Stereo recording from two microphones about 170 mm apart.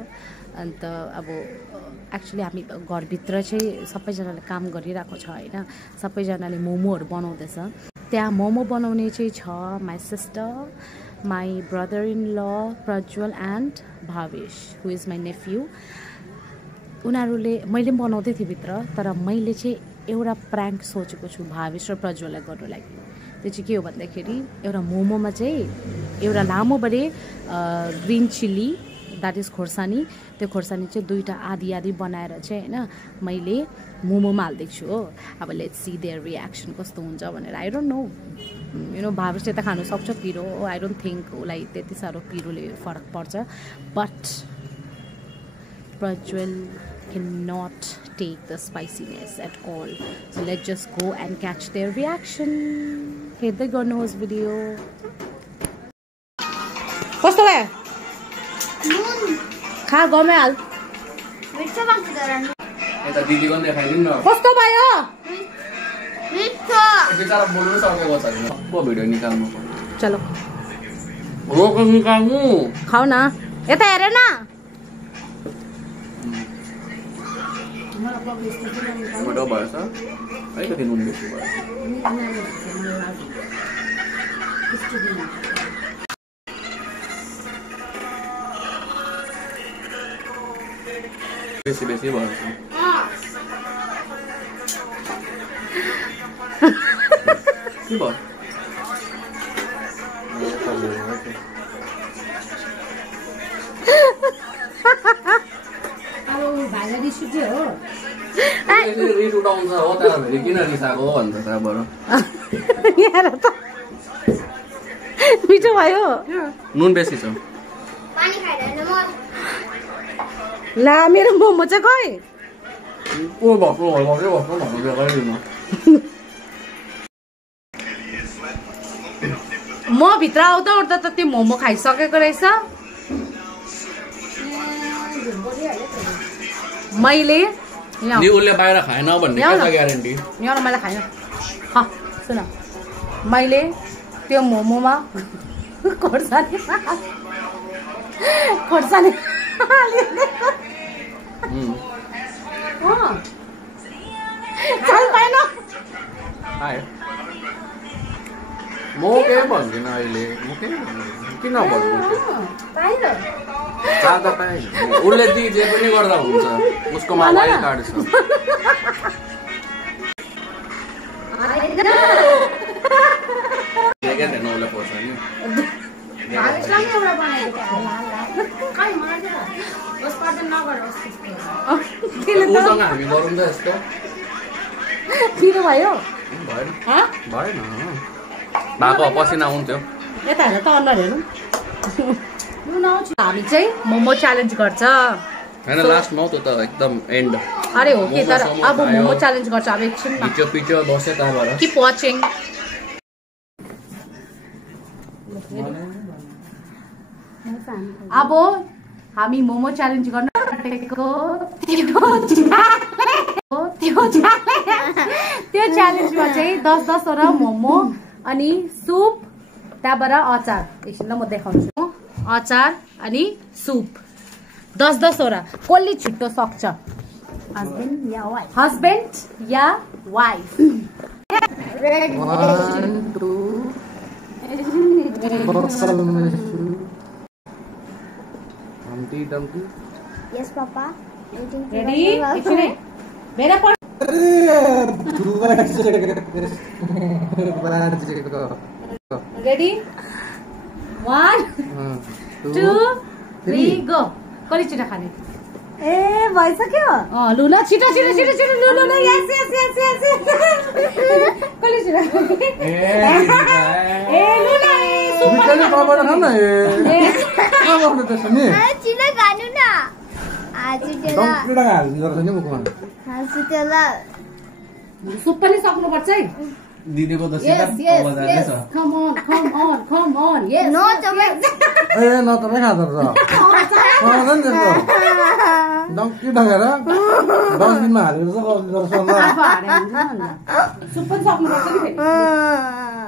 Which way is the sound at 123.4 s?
15° right (ahead or behind).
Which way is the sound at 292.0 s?
Centre (ahead or behind).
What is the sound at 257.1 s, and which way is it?
A woman's voice, 40° left (ahead or behind).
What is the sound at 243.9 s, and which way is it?
Speech, 25° right (ahead or behind).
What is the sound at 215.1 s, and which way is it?
A woman's voice, centre (ahead or behind).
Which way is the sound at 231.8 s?
20° left (ahead or behind).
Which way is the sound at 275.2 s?
55° right (ahead or behind).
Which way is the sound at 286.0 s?
25° right (ahead or behind).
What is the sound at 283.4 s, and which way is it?
A woman's voice, 45° right (ahead or behind).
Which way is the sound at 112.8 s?
15° left (ahead or behind).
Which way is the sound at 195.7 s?
75° left (ahead or behind).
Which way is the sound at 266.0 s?
20° right (ahead or behind).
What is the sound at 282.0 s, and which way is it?
Speech, 20° right (ahead or behind).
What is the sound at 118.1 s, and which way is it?
Children playing, 50° right (ahead or behind).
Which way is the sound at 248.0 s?
25° right (ahead or behind).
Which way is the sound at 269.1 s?
Centre (ahead or behind).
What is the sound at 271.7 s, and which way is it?
Speech, 40° right (ahead or behind).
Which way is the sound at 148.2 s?
15° right (ahead or behind).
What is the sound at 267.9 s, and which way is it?
A woman's voice, 25° right (ahead or behind).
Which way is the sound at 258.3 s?
25° left (ahead or behind).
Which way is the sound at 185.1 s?
20° right (ahead or behind).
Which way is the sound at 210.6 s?
Centre (ahead or behind).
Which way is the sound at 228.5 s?
15° right (ahead or behind).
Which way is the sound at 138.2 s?
60° left (ahead or behind).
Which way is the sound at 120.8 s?
15° left (ahead or behind).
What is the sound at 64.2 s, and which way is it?
Speech, 20° right (ahead or behind).